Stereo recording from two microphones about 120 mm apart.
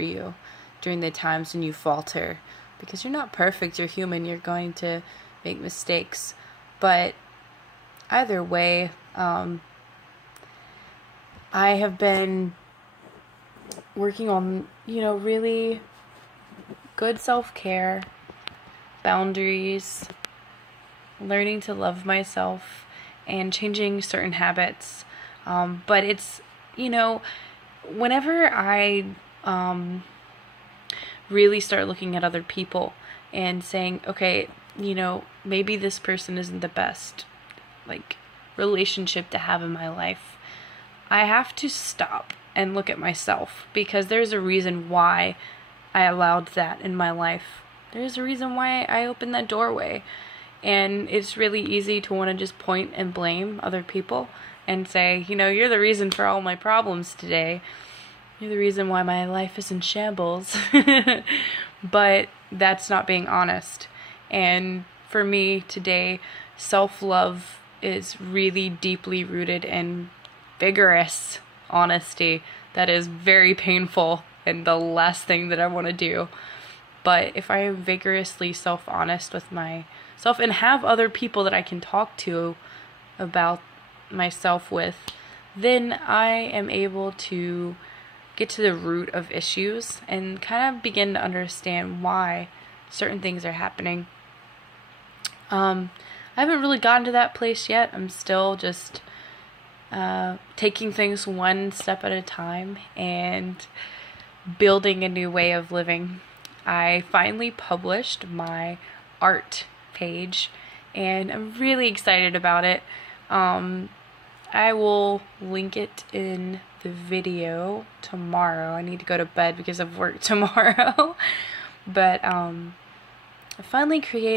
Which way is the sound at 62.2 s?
40° left (ahead or behind).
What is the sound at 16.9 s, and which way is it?
Speech, 25° left (ahead or behind).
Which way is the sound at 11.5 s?
40° left (ahead or behind).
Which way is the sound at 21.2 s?
45° left (ahead or behind).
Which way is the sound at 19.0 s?
45° left (ahead or behind).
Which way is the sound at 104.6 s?
45° left (ahead or behind).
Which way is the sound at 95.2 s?
40° left (ahead or behind).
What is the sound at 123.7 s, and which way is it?
Speech, 45° left (ahead or behind).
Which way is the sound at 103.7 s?
40° left (ahead or behind).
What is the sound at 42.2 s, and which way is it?
Speech, 40° left (ahead or behind).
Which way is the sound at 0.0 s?
35° left (ahead or behind).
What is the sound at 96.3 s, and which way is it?
A woman's voice, 40° left (ahead or behind).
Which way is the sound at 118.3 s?
35° left (ahead or behind).